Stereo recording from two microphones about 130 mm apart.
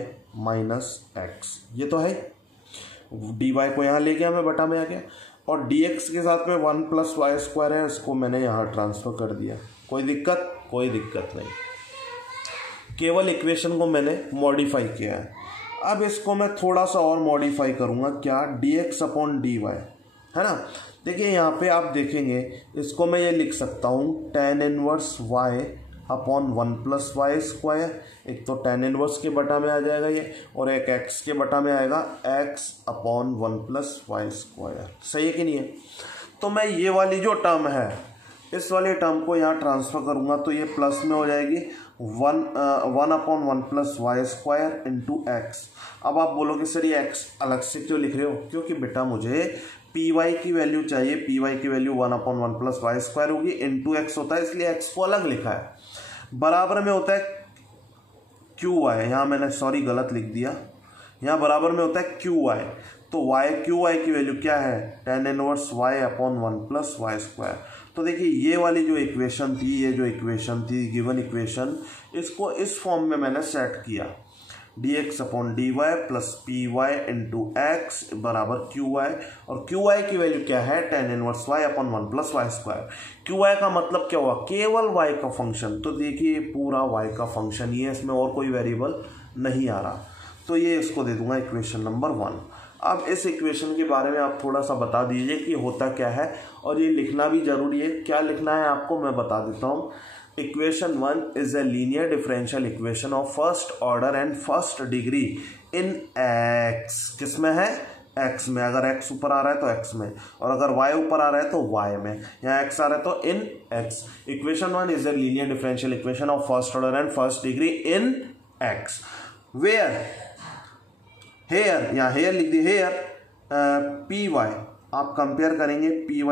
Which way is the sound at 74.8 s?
25° left (ahead or behind).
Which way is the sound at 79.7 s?
25° left (ahead or behind).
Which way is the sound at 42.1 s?
25° left (ahead or behind).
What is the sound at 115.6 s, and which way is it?
A man's voice, centre (ahead or behind).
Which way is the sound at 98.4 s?
15° left (ahead or behind).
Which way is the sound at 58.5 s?
20° left (ahead or behind).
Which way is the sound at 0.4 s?
45° left (ahead or behind).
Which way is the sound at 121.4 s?
30° left (ahead or behind).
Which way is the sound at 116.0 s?
15° right (ahead or behind).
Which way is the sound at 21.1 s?
40° left (ahead or behind).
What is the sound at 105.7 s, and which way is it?
Speech, 20° left (ahead or behind).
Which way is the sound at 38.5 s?
25° left (ahead or behind).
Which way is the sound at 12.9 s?
40° left (ahead or behind).